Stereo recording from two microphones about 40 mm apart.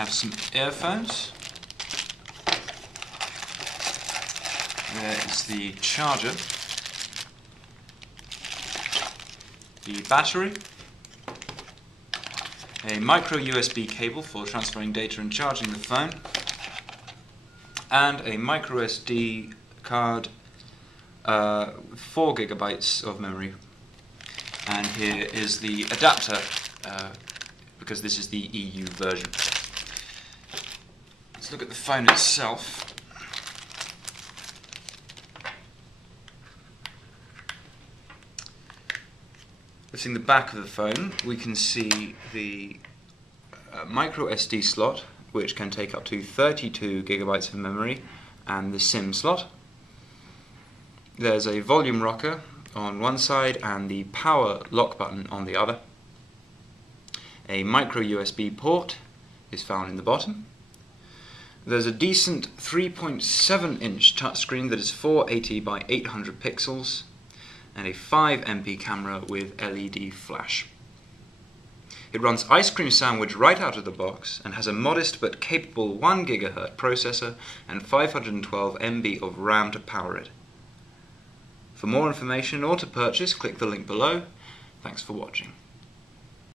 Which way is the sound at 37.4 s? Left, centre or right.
Centre.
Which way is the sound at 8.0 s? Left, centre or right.
Centre.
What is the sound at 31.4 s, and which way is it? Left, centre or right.
Speech, centre.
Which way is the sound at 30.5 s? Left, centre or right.
Right.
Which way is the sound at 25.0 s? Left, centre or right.
Centre.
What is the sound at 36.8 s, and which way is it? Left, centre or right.
Computer keyboard, centre.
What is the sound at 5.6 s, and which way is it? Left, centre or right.
Speech, centre.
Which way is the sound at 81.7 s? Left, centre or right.
Centre.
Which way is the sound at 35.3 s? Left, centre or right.
Centre.